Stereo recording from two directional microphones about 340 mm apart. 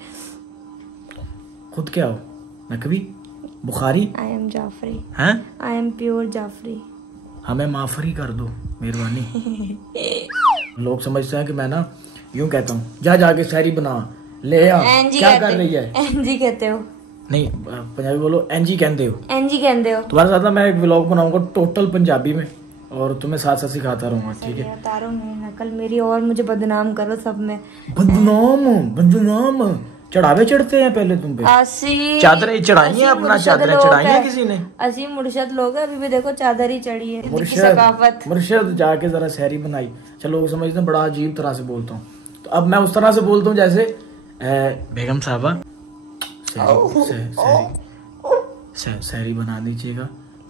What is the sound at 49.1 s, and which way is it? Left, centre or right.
A woman's voice, centre.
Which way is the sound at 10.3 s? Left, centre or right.
Centre.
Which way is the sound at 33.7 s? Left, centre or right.
Centre.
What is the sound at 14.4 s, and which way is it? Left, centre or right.
Speech, centre.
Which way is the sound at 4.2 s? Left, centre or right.
Right.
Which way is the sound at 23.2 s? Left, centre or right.
Centre.